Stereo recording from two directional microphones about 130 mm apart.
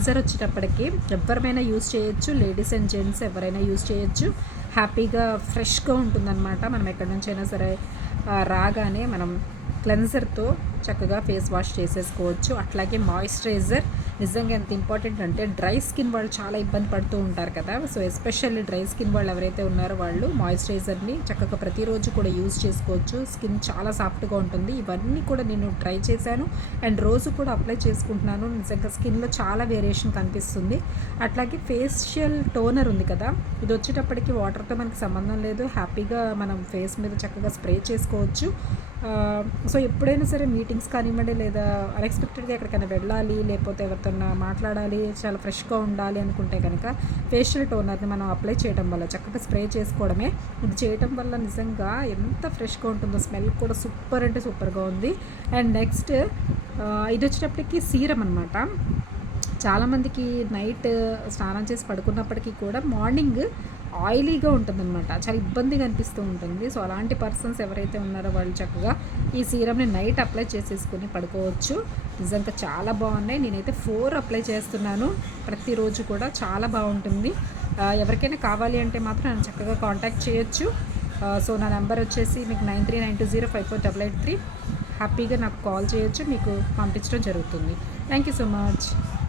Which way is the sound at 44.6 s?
15° right (ahead or behind).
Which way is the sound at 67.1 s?
15° right (ahead or behind).